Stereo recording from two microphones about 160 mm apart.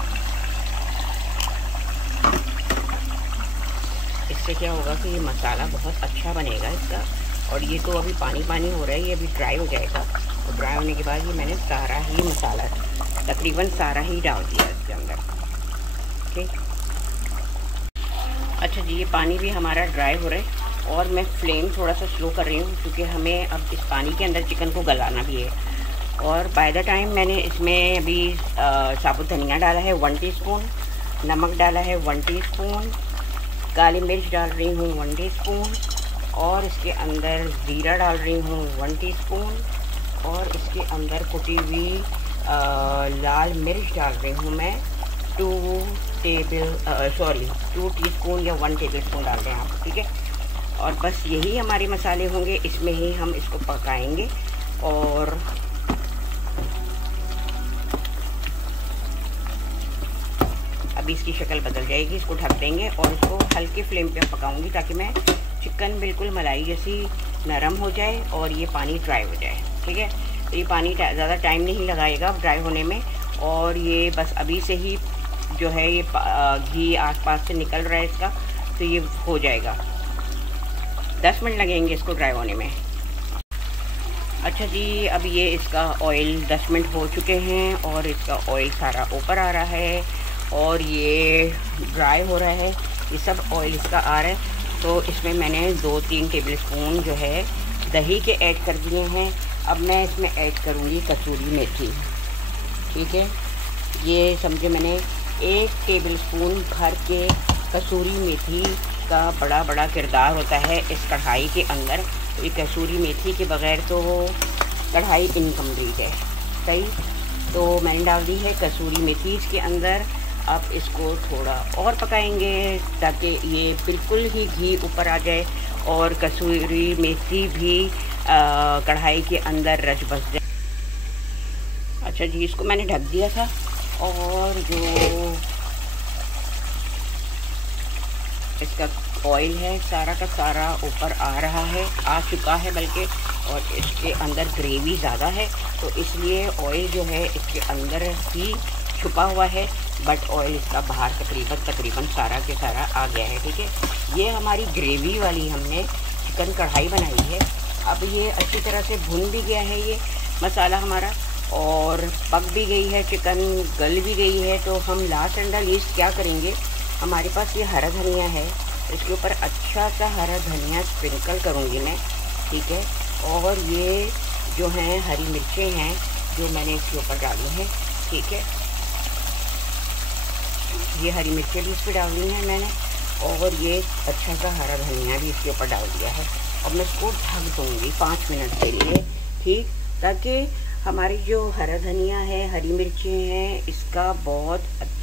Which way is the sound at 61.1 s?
15° left (ahead or behind).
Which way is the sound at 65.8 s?
15° left (ahead or behind).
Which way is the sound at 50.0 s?
15° left (ahead or behind).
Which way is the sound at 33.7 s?
15° left (ahead or behind).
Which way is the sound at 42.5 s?
20° left (ahead or behind).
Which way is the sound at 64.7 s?
15° left (ahead or behind).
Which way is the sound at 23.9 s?
10° left (ahead or behind).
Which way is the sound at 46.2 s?
20° left (ahead or behind).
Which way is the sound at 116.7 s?
25° left (ahead or behind).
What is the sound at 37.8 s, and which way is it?
Speech, 20° left (ahead or behind).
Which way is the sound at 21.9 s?
15° left (ahead or behind).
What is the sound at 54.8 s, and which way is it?
Speech, 15° left (ahead or behind).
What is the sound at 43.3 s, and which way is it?
Speech, 20° left (ahead or behind).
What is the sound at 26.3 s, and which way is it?
Speech, 15° left (ahead or behind).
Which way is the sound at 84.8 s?
10° left (ahead or behind).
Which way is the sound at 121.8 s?
15° left (ahead or behind).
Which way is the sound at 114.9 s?
25° left (ahead or behind).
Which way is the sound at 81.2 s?
5° left (ahead or behind).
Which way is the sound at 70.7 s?
10° left (ahead or behind).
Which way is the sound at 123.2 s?
30° left (ahead or behind).